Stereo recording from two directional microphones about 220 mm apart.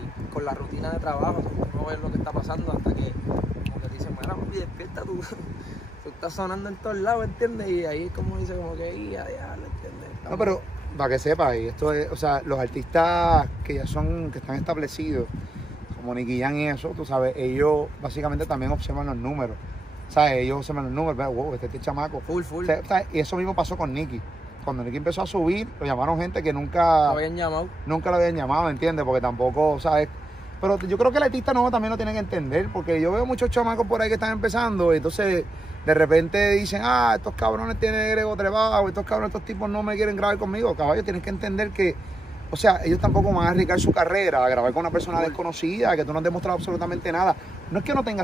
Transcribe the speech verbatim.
con la rutina de trabajo, tú no ves lo que está pasando hasta que como que dicen, mira, papi, despierta tú, tú estás sonando en todos lados, ¿entiendes? Y ahí como dice, como que, ya, ya, ¿entiendes? Estamos... No, pero para que sepas, y esto es, o sea, los artistas que ya son, que están establecidos, como Nicky Jam y eso, tú sabes, ellos básicamente también observan los números, ¿sabes? Ellos observan los números, pero, wow, este, este chamaco. Full, full. O sea, y eso mismo pasó con Nicky. Cuando Nicky empezó a subir, lo llamaron gente que nunca... Lo habían llamado. Nunca lo habían llamado, ¿entiendes? Porque tampoco, ¿sabes? Pero yo creo que el artista nuevo también lo tiene que entender, porque yo veo muchos chamacos por ahí que están empezando, y entonces de repente dicen, ah, estos cabrones tienen el ego trepado, estos cabrones, estos tipos no me quieren grabar conmigo. Caballos, tienen que entender que, o sea, ellos tampoco van a arriesgar su carrera a grabar con una persona desconocida, que tú no has demostrado absolutamente nada. No es que no tengas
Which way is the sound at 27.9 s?
Centre (ahead or behind).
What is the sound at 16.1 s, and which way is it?
Speech, centre (ahead or behind).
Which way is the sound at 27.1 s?
20° left (ahead or behind).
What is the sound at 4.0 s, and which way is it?
Speech, 15° left (ahead or behind).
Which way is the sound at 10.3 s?
Centre (ahead or behind).